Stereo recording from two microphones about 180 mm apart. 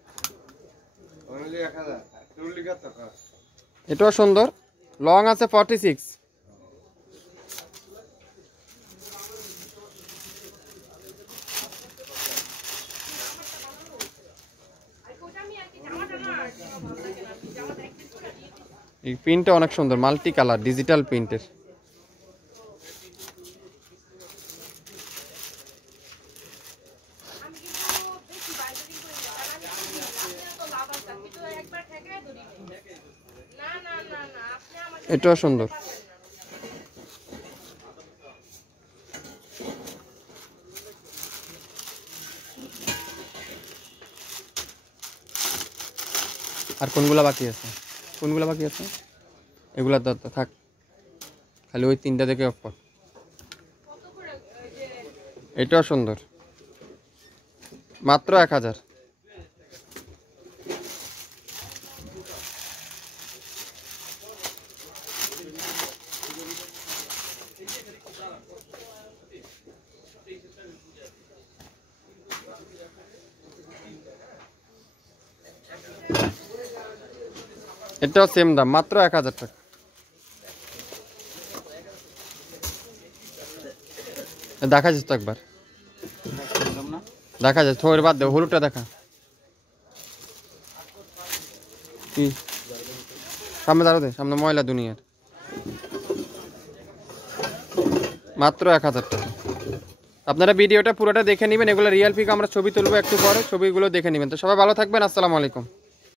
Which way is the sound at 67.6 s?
55° right (ahead or behind).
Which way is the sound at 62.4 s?
Centre (ahead or behind).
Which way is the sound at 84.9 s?
5° left (ahead or behind).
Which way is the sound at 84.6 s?
5° left (ahead or behind).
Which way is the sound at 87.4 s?
Centre (ahead or behind).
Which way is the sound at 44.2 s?
Centre (ahead or behind).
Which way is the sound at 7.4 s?
Centre (ahead or behind).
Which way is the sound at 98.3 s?
Centre (ahead or behind).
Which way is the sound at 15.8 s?
55° right (ahead or behind).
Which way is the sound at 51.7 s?
Centre (ahead or behind).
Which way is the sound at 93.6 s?
15° left (ahead or behind).